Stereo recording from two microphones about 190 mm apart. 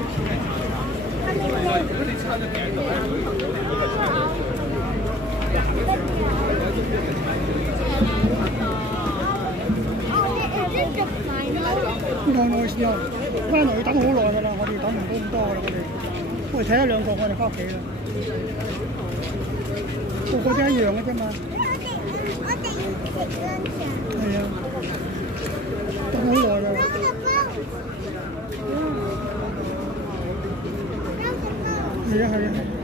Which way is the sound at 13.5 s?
55° right (ahead or behind).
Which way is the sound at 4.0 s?
30° right (ahead or behind).